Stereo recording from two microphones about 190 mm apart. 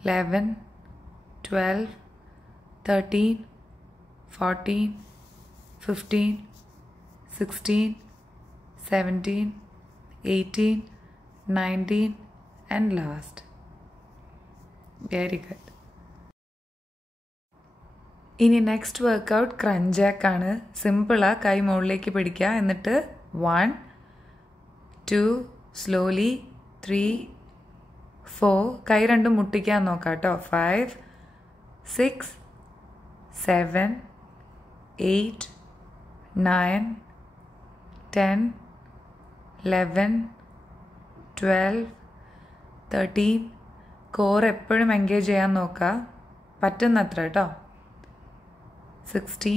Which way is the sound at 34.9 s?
5° left (ahead or behind).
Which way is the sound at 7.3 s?
5° right (ahead or behind).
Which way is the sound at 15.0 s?
5° right (ahead or behind).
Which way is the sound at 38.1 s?
Centre (ahead or behind).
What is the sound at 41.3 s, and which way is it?
A woman's voice, 5° left (ahead or behind).